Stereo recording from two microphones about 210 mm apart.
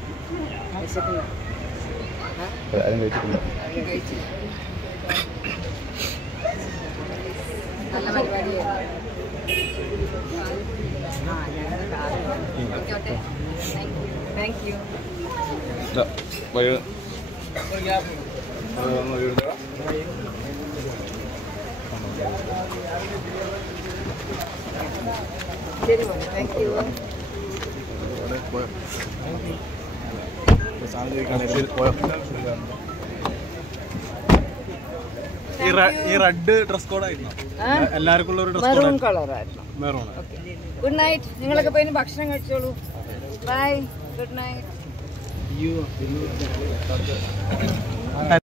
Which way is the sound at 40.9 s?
25° left (ahead or behind).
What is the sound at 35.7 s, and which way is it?
Speech, 10° right (ahead or behind).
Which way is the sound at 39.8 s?
25° right (ahead or behind).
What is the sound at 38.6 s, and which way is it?
Speech, 20° left (ahead or behind).